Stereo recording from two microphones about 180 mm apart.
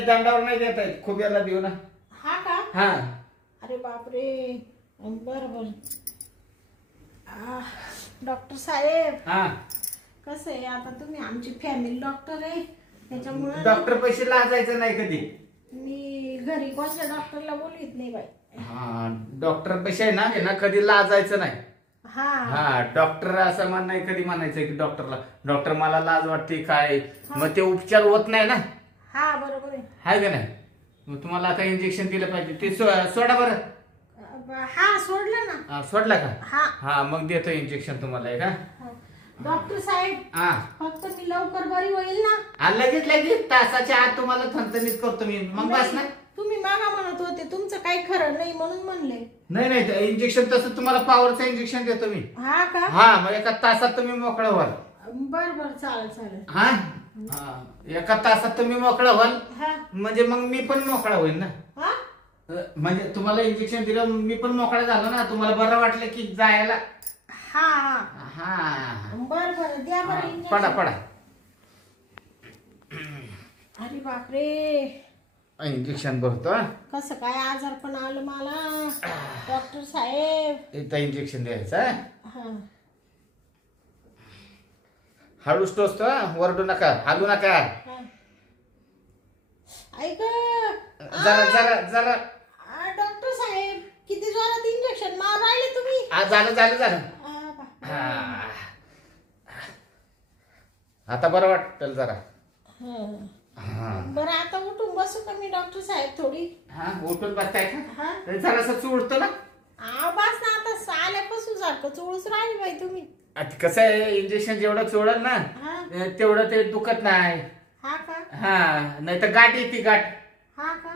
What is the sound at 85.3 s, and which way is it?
A man's voice, centre (ahead or behind).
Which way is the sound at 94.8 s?
25° left (ahead or behind).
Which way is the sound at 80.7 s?
Centre (ahead or behind).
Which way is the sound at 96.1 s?
Centre (ahead or behind).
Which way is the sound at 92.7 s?
20° left (ahead or behind).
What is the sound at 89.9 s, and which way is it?
Speech, 20° left (ahead or behind).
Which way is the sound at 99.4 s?
Centre (ahead or behind).